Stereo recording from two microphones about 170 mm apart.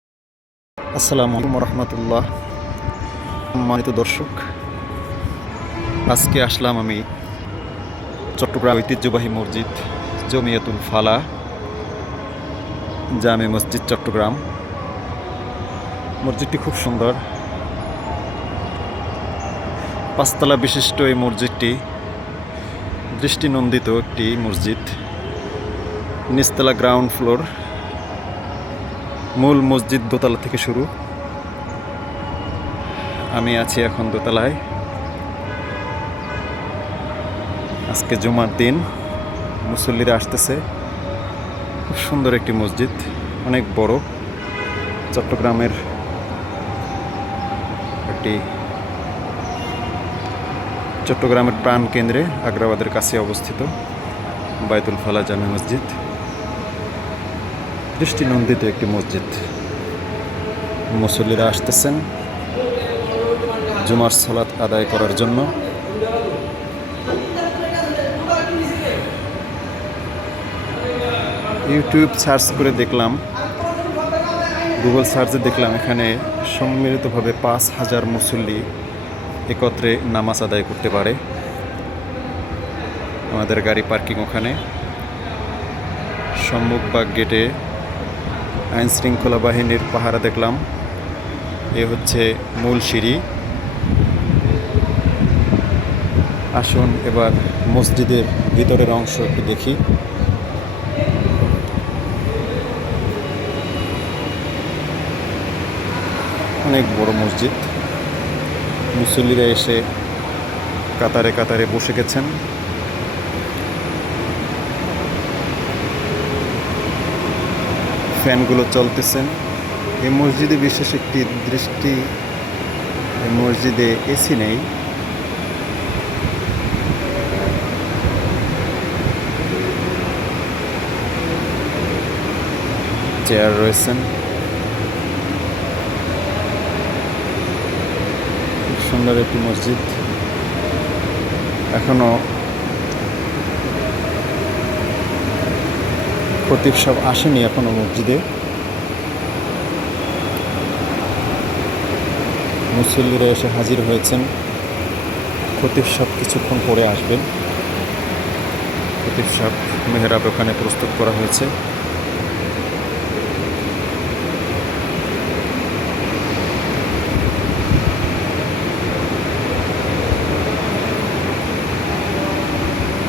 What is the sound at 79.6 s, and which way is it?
Speech, 10° right (ahead or behind).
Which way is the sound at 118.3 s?
15° right (ahead or behind).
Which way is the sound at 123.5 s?
20° right (ahead or behind).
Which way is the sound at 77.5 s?
10° right (ahead or behind).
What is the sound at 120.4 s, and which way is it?
Speech, 20° right (ahead or behind).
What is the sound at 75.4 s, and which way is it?
Speech, 10° right (ahead or behind).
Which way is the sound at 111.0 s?
15° right (ahead or behind).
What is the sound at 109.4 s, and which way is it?
Speech, 25° right (ahead or behind).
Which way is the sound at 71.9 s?
15° right (ahead or behind).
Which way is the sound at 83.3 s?
15° right (ahead or behind).